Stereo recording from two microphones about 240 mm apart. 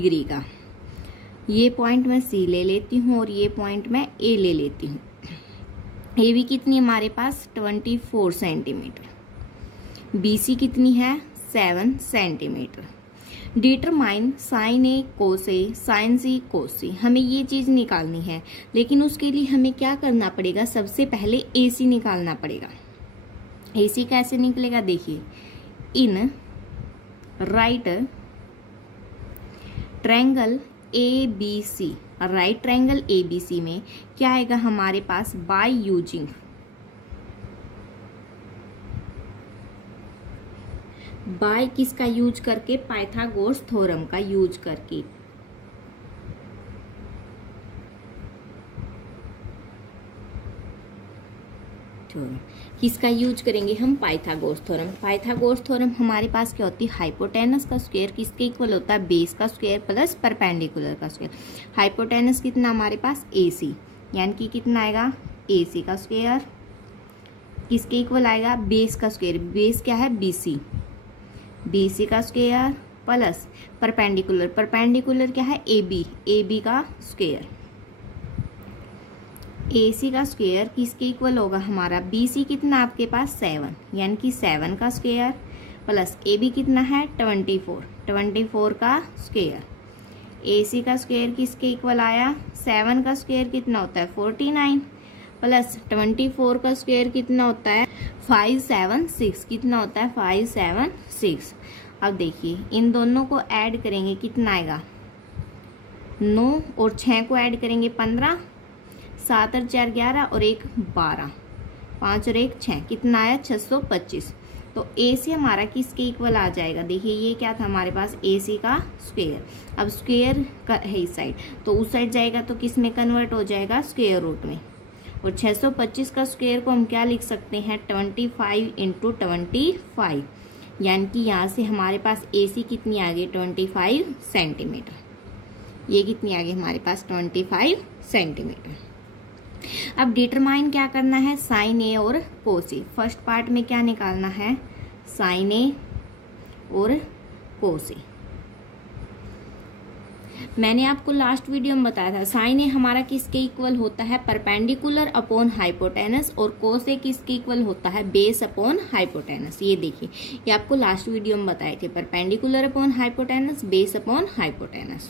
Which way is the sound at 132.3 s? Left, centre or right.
Left.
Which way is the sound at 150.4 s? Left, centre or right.
Left.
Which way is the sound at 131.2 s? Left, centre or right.
Left.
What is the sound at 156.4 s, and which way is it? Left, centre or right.
Speech, left.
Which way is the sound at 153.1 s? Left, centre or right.
Left.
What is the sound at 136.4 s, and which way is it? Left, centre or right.
A woman's voice, left.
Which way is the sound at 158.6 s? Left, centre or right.
Left.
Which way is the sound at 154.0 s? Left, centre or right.
Left.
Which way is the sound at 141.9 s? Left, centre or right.
Left.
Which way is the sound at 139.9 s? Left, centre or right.
Left.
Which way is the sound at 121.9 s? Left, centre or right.
Left.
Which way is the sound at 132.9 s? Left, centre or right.
Left.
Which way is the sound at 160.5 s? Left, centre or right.
Left.